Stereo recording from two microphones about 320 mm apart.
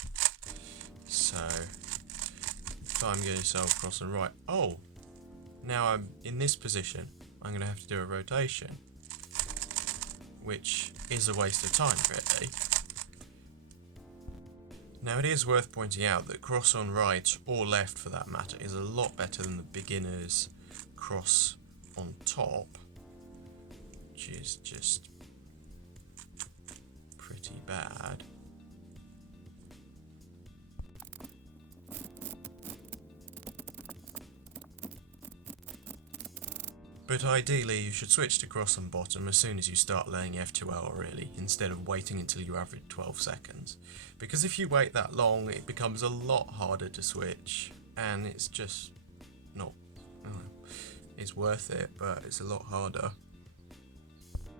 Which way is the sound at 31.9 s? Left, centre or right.
Centre.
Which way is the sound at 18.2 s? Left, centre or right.
Right.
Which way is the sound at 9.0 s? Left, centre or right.
Right.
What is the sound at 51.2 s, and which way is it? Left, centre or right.
Speech, right.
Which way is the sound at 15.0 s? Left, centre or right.
Right.